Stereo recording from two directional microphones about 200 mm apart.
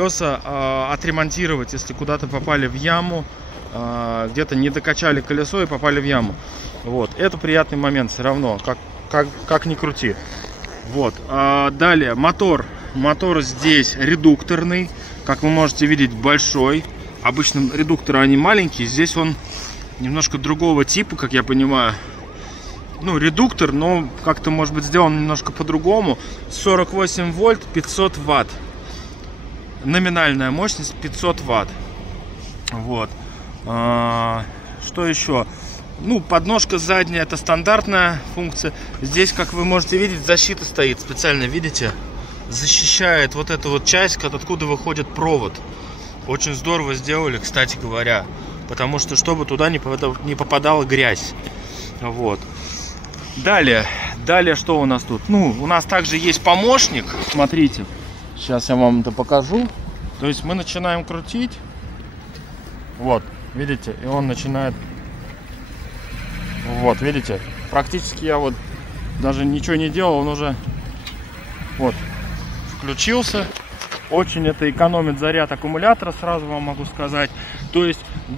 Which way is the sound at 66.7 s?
Centre (ahead or behind).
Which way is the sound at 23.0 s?
5° left (ahead or behind).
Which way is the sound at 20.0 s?
Centre (ahead or behind).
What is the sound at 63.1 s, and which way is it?
Speech, centre (ahead or behind).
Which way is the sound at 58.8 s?
5° right (ahead or behind).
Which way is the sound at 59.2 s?
15° right (ahead or behind).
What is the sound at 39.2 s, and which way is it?
Speech, 5° left (ahead or behind).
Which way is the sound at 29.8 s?
5° left (ahead or behind).